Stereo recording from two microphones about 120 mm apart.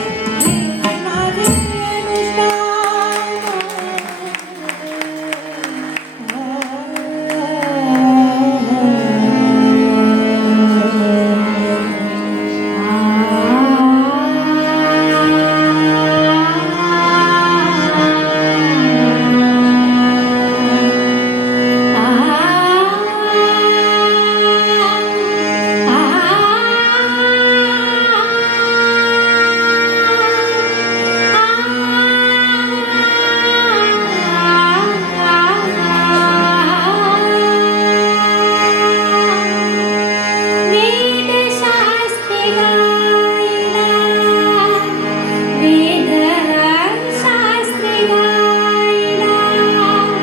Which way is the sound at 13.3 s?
15° left (ahead or behind).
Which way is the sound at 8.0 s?
15° left (ahead or behind).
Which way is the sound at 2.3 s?
15° left (ahead or behind).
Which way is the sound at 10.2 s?
50° left (ahead or behind).